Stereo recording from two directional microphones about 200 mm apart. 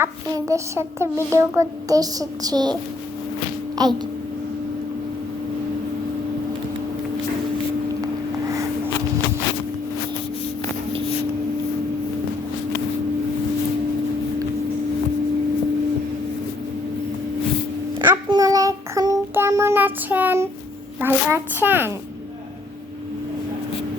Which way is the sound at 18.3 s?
20° right (ahead or behind).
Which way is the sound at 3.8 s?
20° right (ahead or behind).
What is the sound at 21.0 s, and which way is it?
A child's voice, 10° right (ahead or behind).